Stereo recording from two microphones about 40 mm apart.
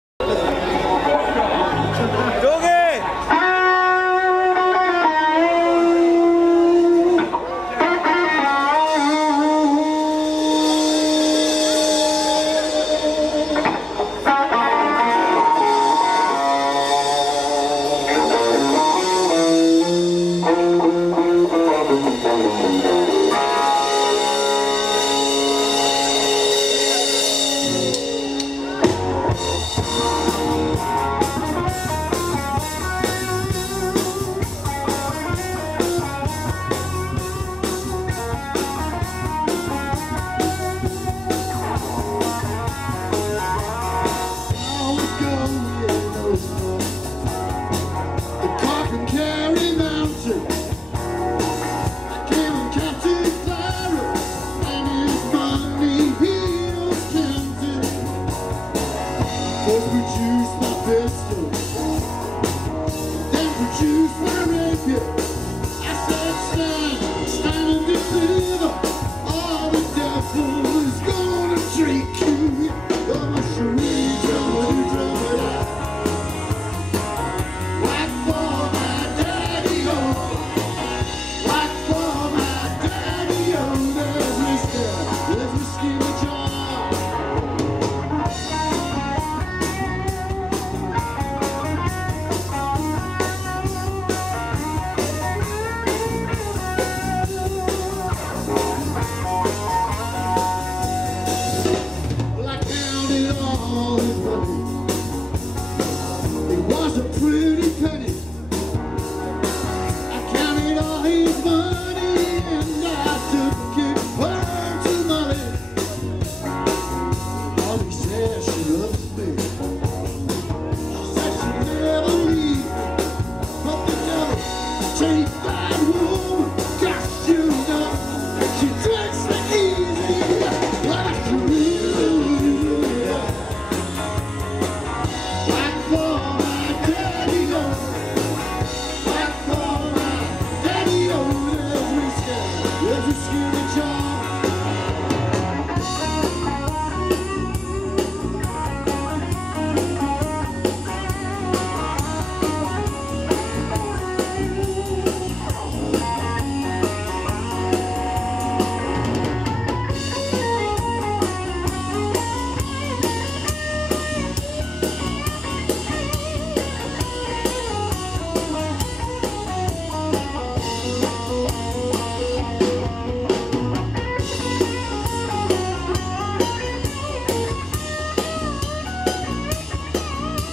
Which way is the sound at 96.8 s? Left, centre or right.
Centre.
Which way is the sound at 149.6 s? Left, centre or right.
Centre.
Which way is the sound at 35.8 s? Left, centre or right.
Centre.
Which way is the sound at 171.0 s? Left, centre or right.
Centre.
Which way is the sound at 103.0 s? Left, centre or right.
Centre.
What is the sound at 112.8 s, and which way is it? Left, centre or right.
Music, centre.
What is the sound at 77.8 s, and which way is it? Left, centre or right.
Music, centre.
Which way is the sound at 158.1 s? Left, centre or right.
Centre.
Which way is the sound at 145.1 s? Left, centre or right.
Centre.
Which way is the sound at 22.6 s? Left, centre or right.
Centre.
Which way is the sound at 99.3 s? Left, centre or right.
Centre.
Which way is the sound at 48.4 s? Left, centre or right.
Centre.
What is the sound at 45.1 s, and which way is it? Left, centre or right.
Music, centre.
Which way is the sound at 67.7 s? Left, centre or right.
Centre.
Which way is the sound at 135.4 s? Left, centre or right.
Centre.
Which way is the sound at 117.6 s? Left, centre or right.
Centre.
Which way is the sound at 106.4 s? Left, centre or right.
Centre.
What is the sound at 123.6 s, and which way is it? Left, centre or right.
Music, centre.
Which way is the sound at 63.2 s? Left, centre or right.
Centre.